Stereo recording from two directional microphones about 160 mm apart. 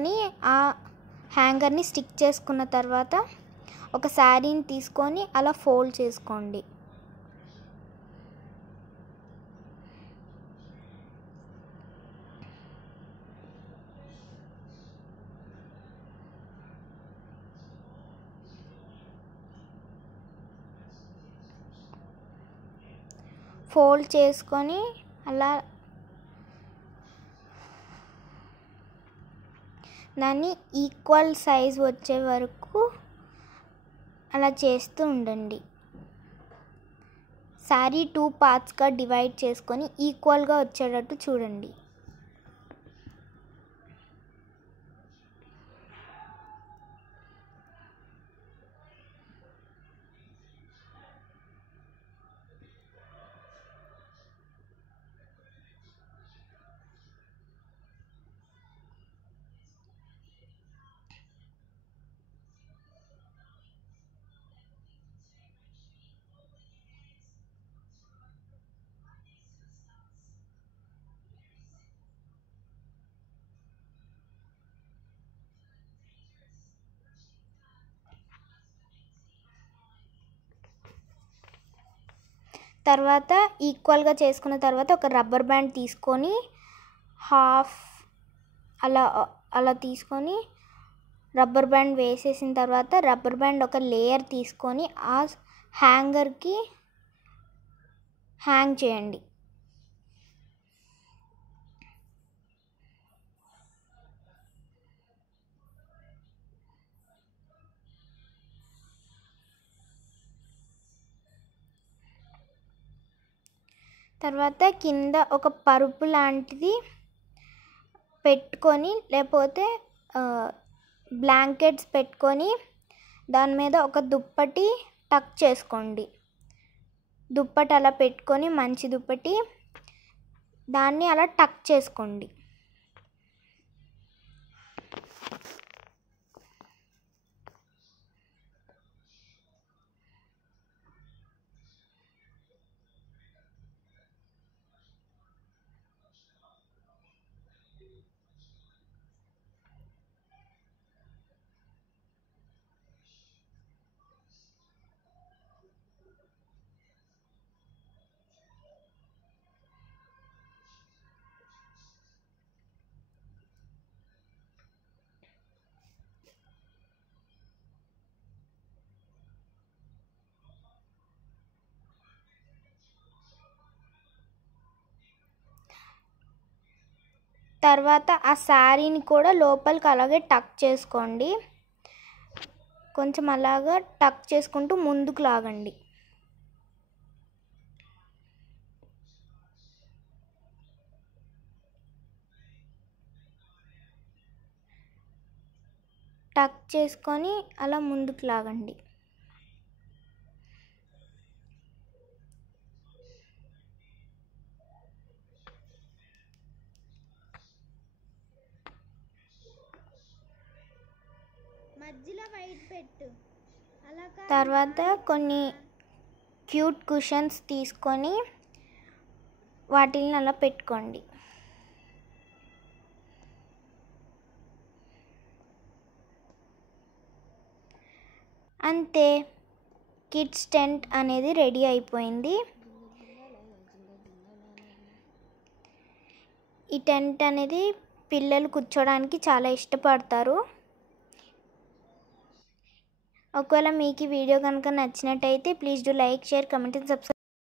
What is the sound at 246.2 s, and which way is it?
A child's voice, 30° right (ahead or behind).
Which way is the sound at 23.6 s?
20° right (ahead or behind).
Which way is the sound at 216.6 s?
35° right (ahead or behind).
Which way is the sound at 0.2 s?
25° right (ahead or behind).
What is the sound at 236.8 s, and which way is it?
A child's voice, 40° right (ahead or behind).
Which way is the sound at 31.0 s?
25° right (ahead or behind).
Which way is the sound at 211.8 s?
10° right (ahead or behind).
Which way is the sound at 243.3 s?
30° right (ahead or behind).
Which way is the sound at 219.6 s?
30° right (ahead or behind).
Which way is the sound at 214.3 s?
35° right (ahead or behind).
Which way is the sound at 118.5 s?
15° right (ahead or behind).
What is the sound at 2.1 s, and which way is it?
A woman's voice, 20° right (ahead or behind).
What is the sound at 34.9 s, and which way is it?
A woman's voice, 20° right (ahead or behind).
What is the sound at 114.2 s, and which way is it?
A woman's voice, 20° right (ahead or behind).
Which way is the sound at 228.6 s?
20° right (ahead or behind).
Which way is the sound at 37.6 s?
20° right (ahead or behind).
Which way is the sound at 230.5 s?
20° right (ahead or behind).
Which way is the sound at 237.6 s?
25° right (ahead or behind).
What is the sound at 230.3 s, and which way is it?
A child's voice, 40° right (ahead or behind).